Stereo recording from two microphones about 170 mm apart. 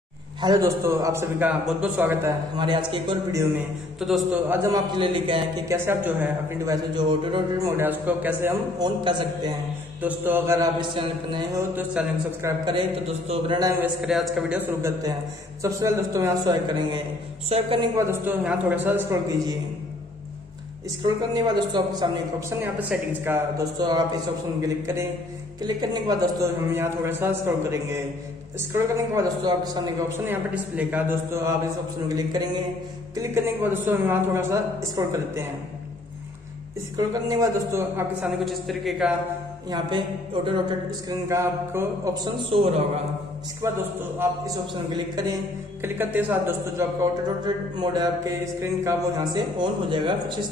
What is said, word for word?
Hello दोस्तों, आप सभी का बहुत बहुत स्वागत है हमारे आज के एक और वीडियो में। तो दोस्तों आज हम आपके लिए लेके आए कि कैसे आप जो है अपनी डिवाइस में जो ऑटो रोटेट मोड है उसको कैसे हम ऑन कर सकते हैं। दोस्तों अगर आप इस चैनल पर नए हो तो इस चैनल को सब्सक्राइब करें। तो दोस्तों बिना टाइम वेस्ट करें आज का वीडियो शुरू करते हैं। सबसे पहले दोस्तों यहाँ स्वाइप करेंगे। स्वाइप करने के बाद दोस्तों यहाँ थोड़ा सा स्क्रॉल कीजिए। स्क्रॉल करने के बाद दोस्तों आपके सामने एक ऑप्शन है यहाँ पे सेटिंग्स का। दोस्तों आप इस ऑप्शन में क्लिक करें। क्लिक करने के बाद दोस्तों हम यहाँ थोड़ा सा स्क्रॉल करेंगे। स्क्रॉल करने के बाद दोस्तों आपके सामने का ऑप्शन है यहाँ पे डिस्प्ले का। दोस्तों आप इस ऑप्शन में क्लिक करेंगे। क्लिक करने के बाद दोस्तों हम यहाँ थोड़ा सा स्क्रॉल करते हैं। स्क्रॉल करने के बाद दोस्तों आपके सामने कुछ इस तरीके का यहाँ पे ऑटो रोटेट स्क्रीन का आपको ऑप्शन शो हो रहा होगा। इसके बाद दोस्तों आप इस ऑप्शन में क्लिक करें। क्लिक करते साथ दोस्तों जो आपका ऑटो रोटेट मोड है आपके स्क्रीन का वो यहाँ से ऑन हो जाएगा कुछ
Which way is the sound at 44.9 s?
25° right (ahead or behind).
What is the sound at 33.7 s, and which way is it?
A woman's voice, 10° right (ahead or behind).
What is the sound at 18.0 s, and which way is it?
A woman's voice, 15° right (ahead or behind).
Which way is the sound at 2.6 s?
25° right (ahead or behind).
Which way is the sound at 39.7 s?
30° right (ahead or behind).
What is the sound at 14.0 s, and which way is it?
A man's voice, 5° right (ahead or behind).